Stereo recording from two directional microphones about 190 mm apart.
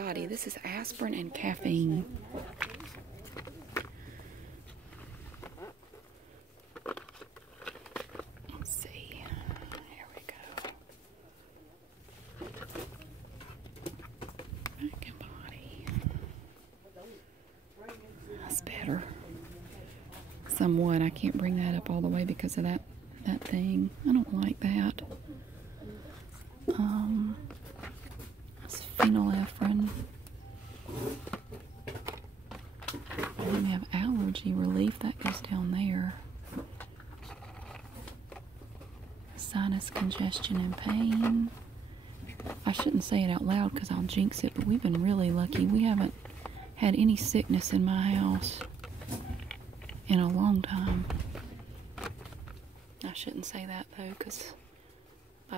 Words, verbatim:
This is aspirin and caffeine. Let's see. Here we go. Back and body. That's better. Somewhat. I can't bring that up all the way because of that that thing. I don't like that. Um, it's phenylephrine. And then we have allergy relief. That goes down there. Sinus congestion and pain. I shouldn't say it out loud because I'll jinx it, but we've been really lucky. We haven't had any sickness in my house in a long time. I shouldn't say that though, because my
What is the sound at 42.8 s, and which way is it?
Speech, 25° right (ahead or behind).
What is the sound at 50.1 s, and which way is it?
Speech, 30° right (ahead or behind).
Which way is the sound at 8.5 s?
40° right (ahead or behind).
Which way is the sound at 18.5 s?
35° right (ahead or behind).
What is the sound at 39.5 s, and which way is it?
Speech, 25° right (ahead or behind).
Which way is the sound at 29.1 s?
30° right (ahead or behind).